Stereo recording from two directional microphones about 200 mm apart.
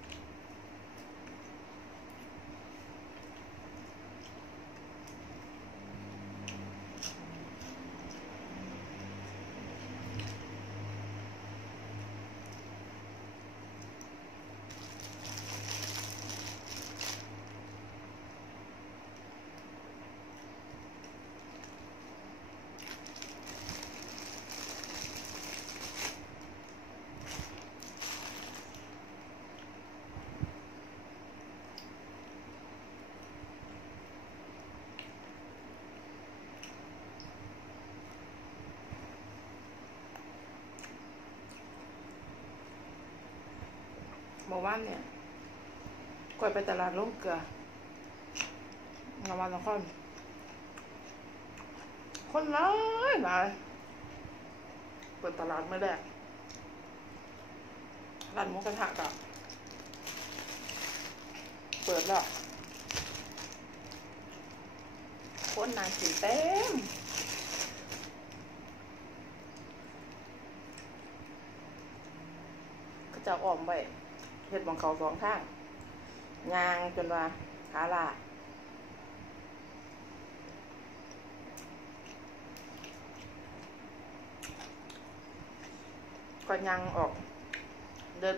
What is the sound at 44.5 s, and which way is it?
Speech, 10° right (ahead or behind).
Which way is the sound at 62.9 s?
Centre (ahead or behind).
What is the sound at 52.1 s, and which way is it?
Speech, 5° right (ahead or behind).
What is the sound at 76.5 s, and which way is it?
Speech, 15° right (ahead or behind).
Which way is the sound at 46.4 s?
10° right (ahead or behind).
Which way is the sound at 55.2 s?
5° right (ahead or behind).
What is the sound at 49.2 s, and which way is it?
Speech, 5° right (ahead or behind).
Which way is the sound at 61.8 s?
20° left (ahead or behind).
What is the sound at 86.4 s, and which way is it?
A woman's voice, 5° right (ahead or behind).